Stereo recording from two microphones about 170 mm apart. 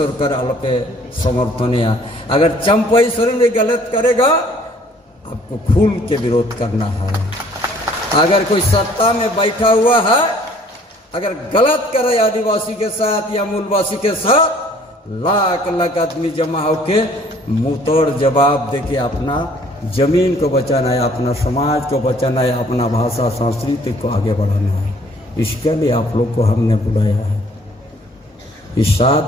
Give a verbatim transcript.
सरकार आलोके समर्थन है। अगर चंपाईश्वरी में गलत करेगा आपको खुल के विरोध करना है। अगर कोई सत्ता में बैठा हुआ है अगर गलत करे आदिवासी के साथ या मूलवासी के साथ लाख लाख आदमी जमा होके मुंह तोड़ जवाब देके अपना जमीन को बचाना है, अपना समाज को बचाना है, अपना भाषा संस्कृति को आगे बढ़ाना है। इसके लिए आप लोग को हमने बुलाया है। इस साथ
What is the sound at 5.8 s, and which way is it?
A man's voice, 30° left (ahead or behind).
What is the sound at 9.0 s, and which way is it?
A man's voice, 30° left (ahead or behind).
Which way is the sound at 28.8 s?
35° left (ahead or behind).